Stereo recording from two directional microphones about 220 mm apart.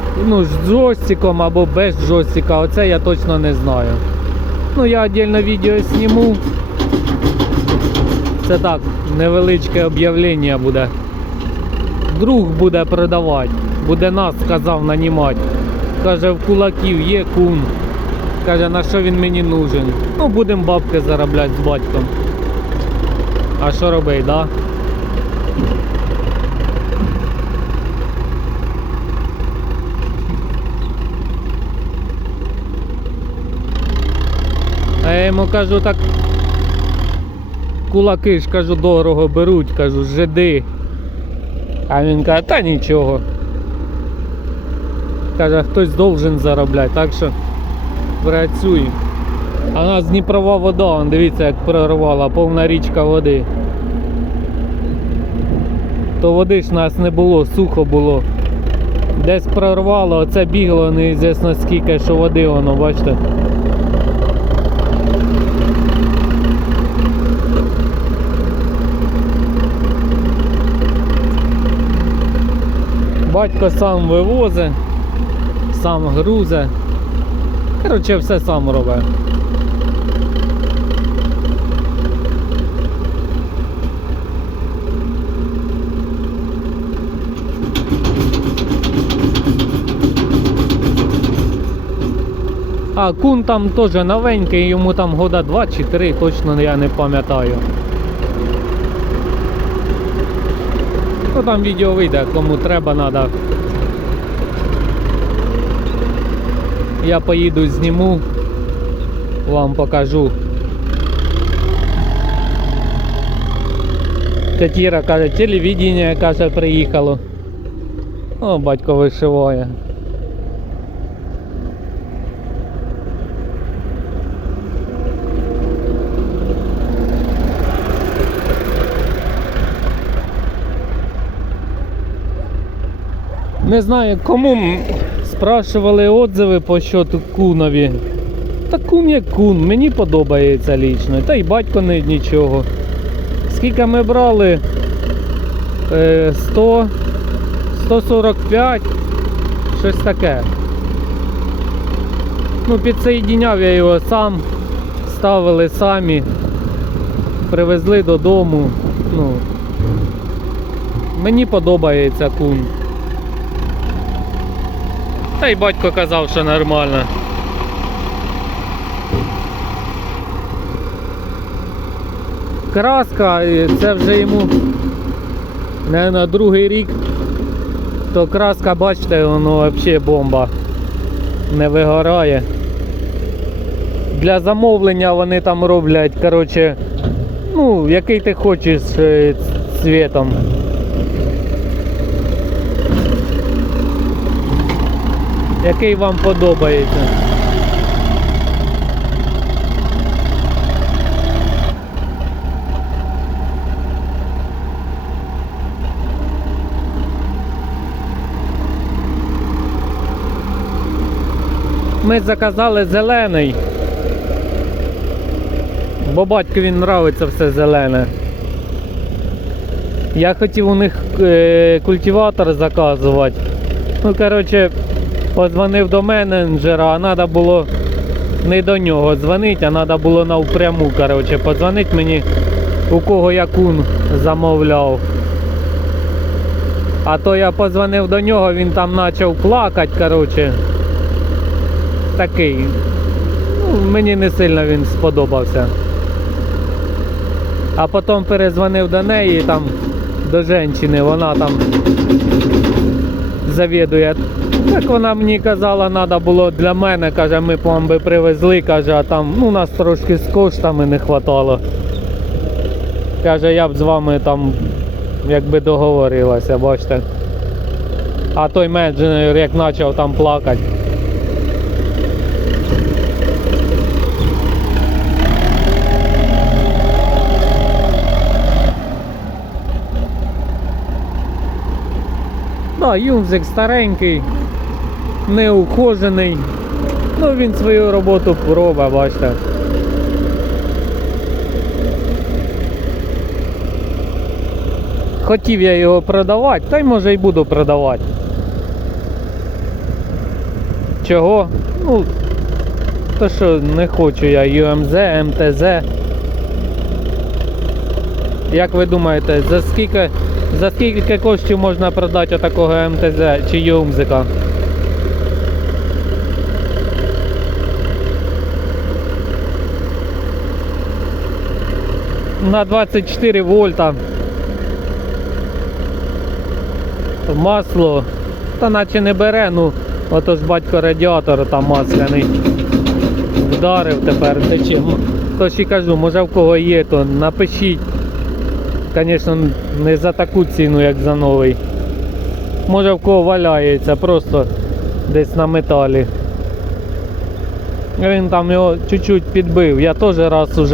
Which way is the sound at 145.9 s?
10° right (ahead or behind).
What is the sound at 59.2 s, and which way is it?
Speech, 10° right (ahead or behind).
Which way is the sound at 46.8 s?
10° right (ahead or behind).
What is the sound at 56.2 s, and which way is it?
Speech, 15° right (ahead or behind).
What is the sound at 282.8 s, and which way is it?
Speech, 15° right (ahead or behind).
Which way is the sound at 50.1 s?
15° right (ahead or behind).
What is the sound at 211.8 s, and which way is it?
Speech, 15° right (ahead or behind).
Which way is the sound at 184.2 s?
10° right (ahead or behind).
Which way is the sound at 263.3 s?
5° right (ahead or behind).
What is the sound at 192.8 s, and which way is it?
Vehicle, 20° right (ahead or behind).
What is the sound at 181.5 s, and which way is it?
Speech, 10° right (ahead or behind).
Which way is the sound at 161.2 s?
10° right (ahead or behind).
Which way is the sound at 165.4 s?
Centre (ahead or behind).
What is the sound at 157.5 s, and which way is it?
Speech, 10° right (ahead or behind).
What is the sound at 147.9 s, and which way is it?
Speech, 10° right (ahead or behind).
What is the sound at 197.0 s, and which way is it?
Vehicle, 20° right (ahead or behind).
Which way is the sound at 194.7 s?
15° right (ahead or behind).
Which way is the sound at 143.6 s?
10° right (ahead or behind).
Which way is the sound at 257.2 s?
10° right (ahead or behind).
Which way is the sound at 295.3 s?
10° right (ahead or behind).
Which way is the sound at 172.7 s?
15° right (ahead or behind).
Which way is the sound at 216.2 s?
10° right (ahead or behind).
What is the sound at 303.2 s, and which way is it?
Speech, 5° right (ahead or behind).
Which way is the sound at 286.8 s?
5° right (ahead or behind).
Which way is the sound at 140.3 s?
15° right (ahead or behind).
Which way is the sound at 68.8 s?
10° right (ahead or behind).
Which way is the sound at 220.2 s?
10° right (ahead or behind).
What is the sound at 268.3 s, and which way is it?
Speech, 5° right (ahead or behind).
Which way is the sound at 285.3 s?
15° right (ahead or behind).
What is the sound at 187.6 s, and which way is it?
Speech, 15° right (ahead or behind).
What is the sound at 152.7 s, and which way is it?
Speech, 5° right (ahead or behind).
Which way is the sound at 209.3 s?
10° right (ahead or behind).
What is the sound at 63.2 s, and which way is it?
Vehicle, 10° left (ahead or behind).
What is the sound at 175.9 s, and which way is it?
Speech, 15° right (ahead or behind).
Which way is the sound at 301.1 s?
5° right (ahead or behind).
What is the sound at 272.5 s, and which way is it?
Vehicle, 40° right (ahead or behind).